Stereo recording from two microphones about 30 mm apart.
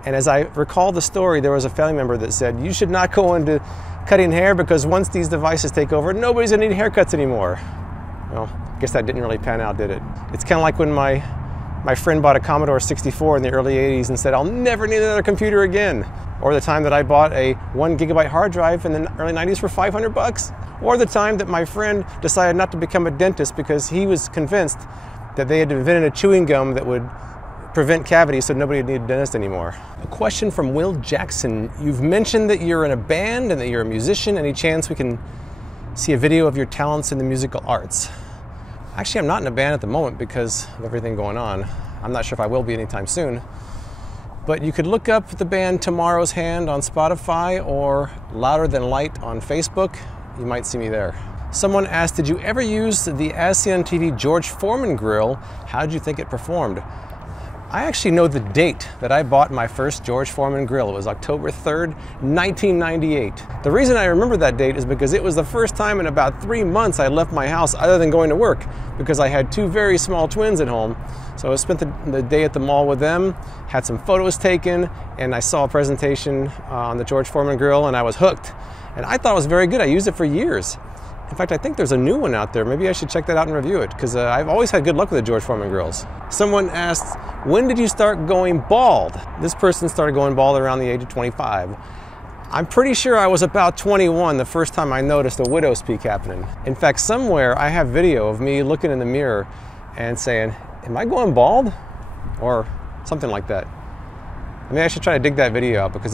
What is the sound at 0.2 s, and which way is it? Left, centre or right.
Speech, centre.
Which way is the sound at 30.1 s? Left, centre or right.
Centre.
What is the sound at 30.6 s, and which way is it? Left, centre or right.
Speech, left.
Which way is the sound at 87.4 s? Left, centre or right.
Centre.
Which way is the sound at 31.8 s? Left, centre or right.
Centre.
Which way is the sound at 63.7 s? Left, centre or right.
Centre.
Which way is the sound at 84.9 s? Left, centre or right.
Centre.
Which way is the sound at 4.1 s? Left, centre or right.
Centre.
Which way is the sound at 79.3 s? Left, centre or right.
Left.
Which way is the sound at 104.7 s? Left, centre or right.
Left.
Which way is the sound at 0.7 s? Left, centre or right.
Left.